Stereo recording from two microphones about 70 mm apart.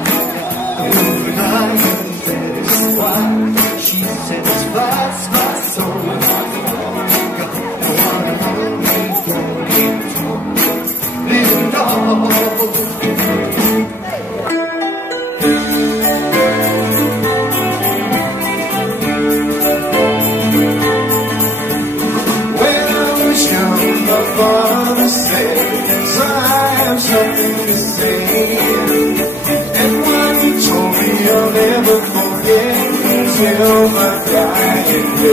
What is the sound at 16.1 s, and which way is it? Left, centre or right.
Music, left.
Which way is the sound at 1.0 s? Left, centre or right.
Left.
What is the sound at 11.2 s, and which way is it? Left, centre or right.
Music, left.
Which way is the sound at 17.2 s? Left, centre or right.
Left.